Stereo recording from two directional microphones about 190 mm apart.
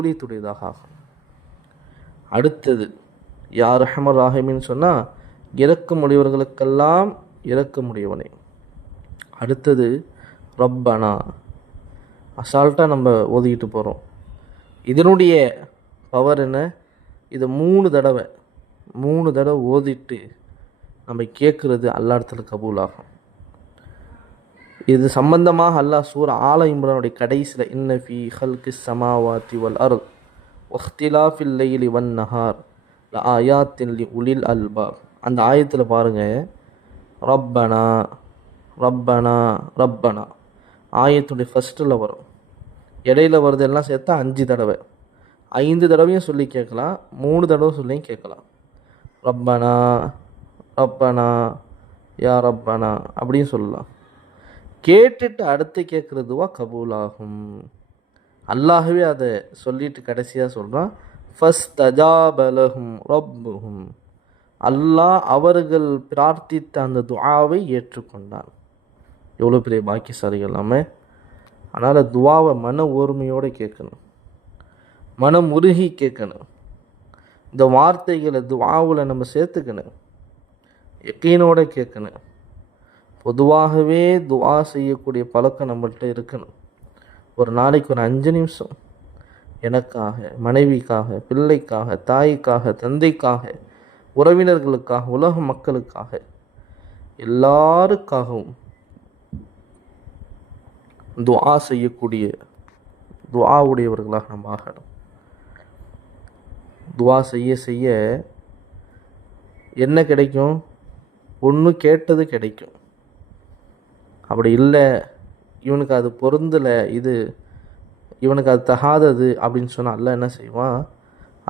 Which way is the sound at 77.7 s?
25° right (ahead or behind).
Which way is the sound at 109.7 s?
25° right (ahead or behind).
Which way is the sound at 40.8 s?
30° right (ahead or behind).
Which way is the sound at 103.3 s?
10° right (ahead or behind).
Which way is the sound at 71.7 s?
20° right (ahead or behind).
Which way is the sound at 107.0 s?
20° right (ahead or behind).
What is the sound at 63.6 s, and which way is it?
A man's voice, 10° right (ahead or behind).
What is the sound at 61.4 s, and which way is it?
A man's voice, 25° right (ahead or behind).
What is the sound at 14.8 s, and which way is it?
Speech, 25° right (ahead or behind).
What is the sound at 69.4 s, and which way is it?
A man's voice, 25° right (ahead or behind).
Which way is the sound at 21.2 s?
25° right (ahead or behind).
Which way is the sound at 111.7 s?
25° right (ahead or behind).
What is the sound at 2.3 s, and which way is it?
Speech, 30° right (ahead or behind).